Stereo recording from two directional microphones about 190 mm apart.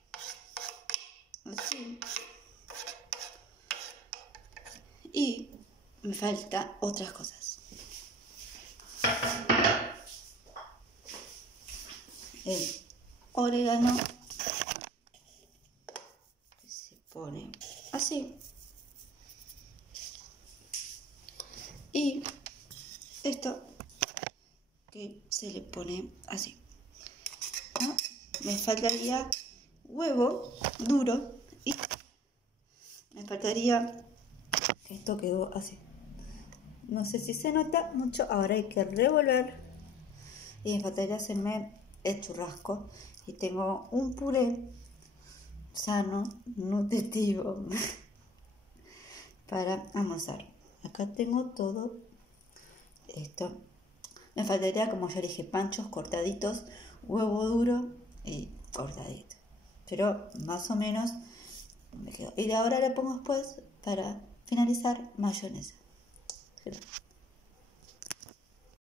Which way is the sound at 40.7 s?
20° left (ahead or behind).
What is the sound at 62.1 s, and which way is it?
A woman's voice, 20° left (ahead or behind).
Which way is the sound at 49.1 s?
20° left (ahead or behind).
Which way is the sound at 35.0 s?
50° left (ahead or behind).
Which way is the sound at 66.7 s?
25° left (ahead or behind).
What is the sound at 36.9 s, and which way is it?
A woman's voice, 55° left (ahead or behind).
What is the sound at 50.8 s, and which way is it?
Speech, 40° left (ahead or behind).